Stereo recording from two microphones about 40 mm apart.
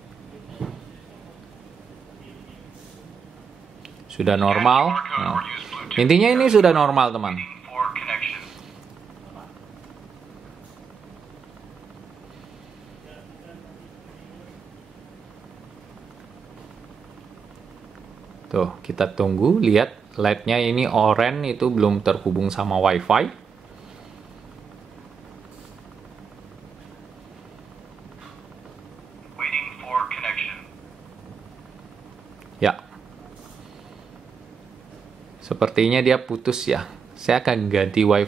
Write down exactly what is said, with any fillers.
Sudah normal. Nah, intinya ini sudah normal, teman. Tuh, kita tunggu, lihat L E D-nya ini oranye itu belum terhubung sama WiFi. Waiting for connection. Ya. Sepertinya dia putus ya. Saya akan ganti WiFi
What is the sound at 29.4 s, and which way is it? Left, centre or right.
Telephone, centre.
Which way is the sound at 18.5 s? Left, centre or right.
Centre.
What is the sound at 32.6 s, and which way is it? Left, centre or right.
Speech, centre.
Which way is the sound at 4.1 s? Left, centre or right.
Centre.